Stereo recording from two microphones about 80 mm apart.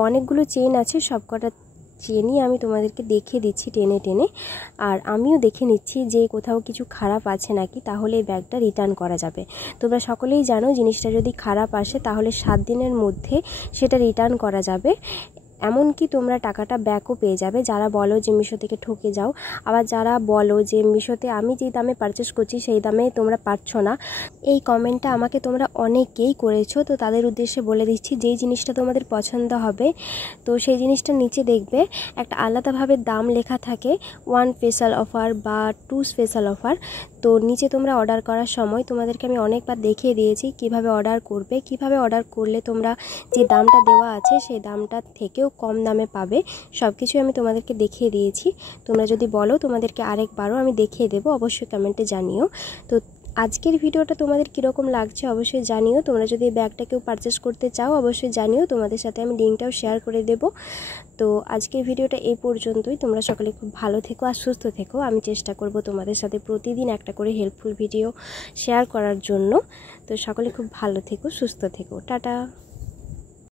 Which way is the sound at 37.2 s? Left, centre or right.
Left.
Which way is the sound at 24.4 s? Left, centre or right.
Left.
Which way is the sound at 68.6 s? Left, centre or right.
Left.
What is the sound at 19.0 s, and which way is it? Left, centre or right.
Speech, left.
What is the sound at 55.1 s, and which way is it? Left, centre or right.
A woman's voice, left.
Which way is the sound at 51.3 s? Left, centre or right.
Left.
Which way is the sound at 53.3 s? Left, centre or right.
Left.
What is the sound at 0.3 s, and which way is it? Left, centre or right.
Speech, left.